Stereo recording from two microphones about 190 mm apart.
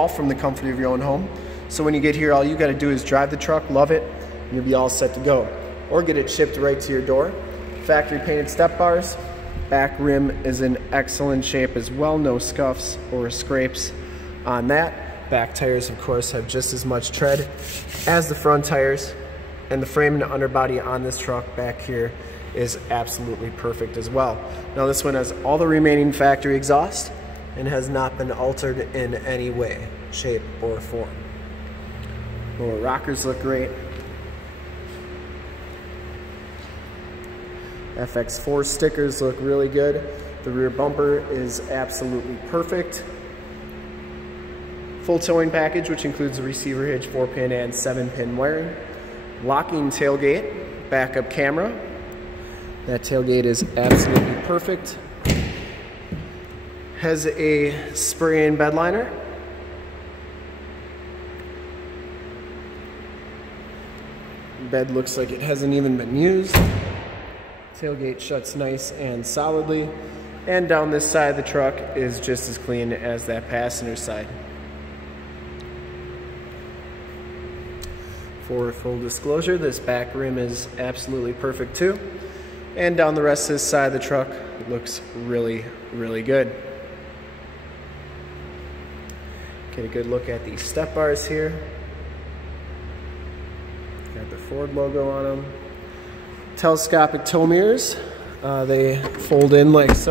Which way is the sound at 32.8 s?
5° right (ahead or behind).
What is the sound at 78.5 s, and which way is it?
A man's voice, 10° right (ahead or behind).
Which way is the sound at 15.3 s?
35° right (ahead or behind).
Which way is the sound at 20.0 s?
5° left (ahead or behind).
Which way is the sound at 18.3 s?
10° right (ahead or behind).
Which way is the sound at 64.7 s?
20° right (ahead or behind).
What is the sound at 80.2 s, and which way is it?
Speech, 5° right (ahead or behind).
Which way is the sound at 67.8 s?
40° right (ahead or behind).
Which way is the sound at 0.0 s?
Centre (ahead or behind).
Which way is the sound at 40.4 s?
15° right (ahead or behind).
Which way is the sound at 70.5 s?
10° right (ahead or behind).